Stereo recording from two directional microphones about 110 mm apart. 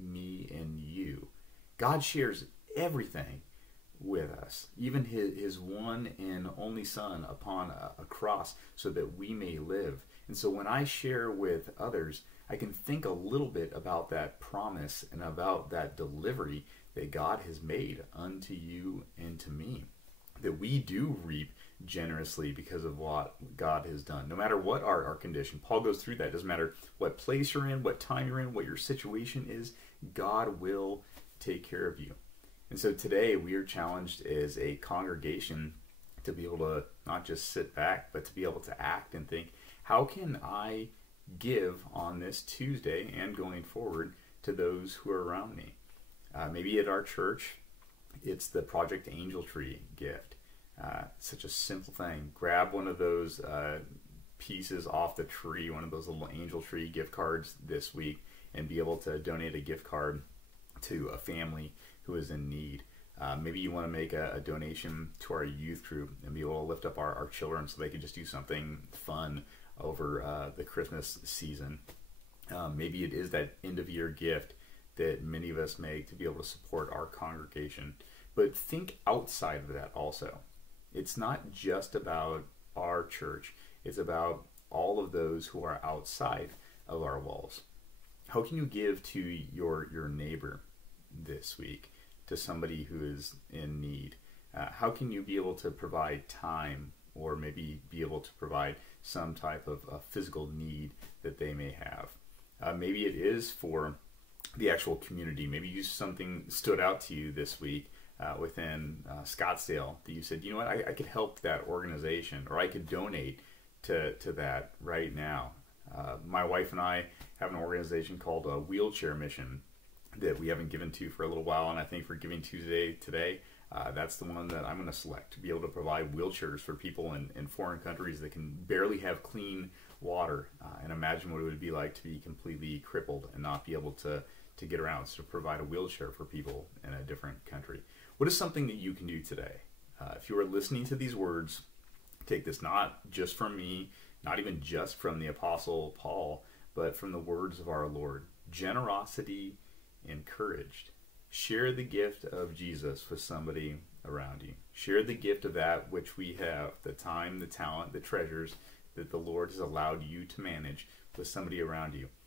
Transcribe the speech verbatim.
me, and you. God shares everything with us, even his, his one and only Son upon a, a cross so that we may live. And so when I share with others, I can think a little bit about that promise and about that delivery that God has made unto you and to me, that we do reap generously because of what God has done, no matter what our, our condition. Paul goes through that. It doesn't matter what place you're in, what time you're in, what your situation is, God will take care of you. And so today we are challenged as a congregation to be able to not just sit back, but to be able to act and think, how can I give on this Tuesday and going forward to those who are around me? Uh, maybe at our church, it's the Project Angel Tree gift. Uh, such a simple thing. Grab one of those uh, pieces off the tree, one of those little Angel Tree gift cards this week, and be able to donate a gift card to a family who is in need. Uh, maybe you want to make a, a donation to our youth group and be able to lift up our, our children so they can just do something fun over uh, the Christmas season. Um, maybe it is that end of year gift that many of us make to be able to support our congregation. But think outside of that also. It's not just about our church. It's about all of those who are outside of our walls. How can you give to your, your neighbor this week, to somebody who is in need? Uh, how can you be able to provide time, or maybe be able to provide some type of uh, physical need that they may have? Uh, maybe it is for the actual community. Maybe you something stood out to you this week uh, within uh, Scottsdale that you said, you know what, I, I could help that organization, or I could donate to, to that right now. Uh, my wife and I have an organization called a Wheelchair Mission that we haven't given to for a little while, and I think for Giving Tuesday today, uh, that's the one that I'm going to select, to be able to provide wheelchairs for people in, in foreign countries that can barely have clean water, uh, and imagine what it would be like to be completely crippled and not be able to, to get around, so to provide a wheelchair for people in a different country. What is something that you can do today? Uh, if you are listening to these words, take this not just from me, not even just from the Apostle Paul, but from the words of our Lord. Generosity encouraged. Share the gift of Jesus with somebody around you. Share the gift of that which we have, the time, the talent, the treasures that the Lord has allowed you to manage with somebody around you.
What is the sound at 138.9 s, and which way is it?
Speech, 20° left (ahead or behind).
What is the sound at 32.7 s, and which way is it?
Speech, 20° left (ahead or behind).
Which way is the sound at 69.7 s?
20° left (ahead or behind).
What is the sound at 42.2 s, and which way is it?
Speech, 20° left (ahead or behind).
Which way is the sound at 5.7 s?
20° left (ahead or behind).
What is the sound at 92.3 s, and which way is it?
Speech, 25° left (ahead or behind).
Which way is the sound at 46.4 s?
20° left (ahead or behind).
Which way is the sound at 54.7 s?
20° left (ahead or behind).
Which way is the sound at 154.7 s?
20° left (ahead or behind).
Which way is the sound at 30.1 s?
20° left (ahead or behind).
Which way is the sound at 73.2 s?
20° left (ahead or behind).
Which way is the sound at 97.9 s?
20° left (ahead or behind).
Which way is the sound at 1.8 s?
20° left (ahead or behind).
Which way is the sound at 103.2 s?
20° left (ahead or behind).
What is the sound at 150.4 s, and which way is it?
Speech, 20° left (ahead or behind).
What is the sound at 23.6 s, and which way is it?
Speech, 25° left (ahead or behind).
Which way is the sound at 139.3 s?
20° left (ahead or behind).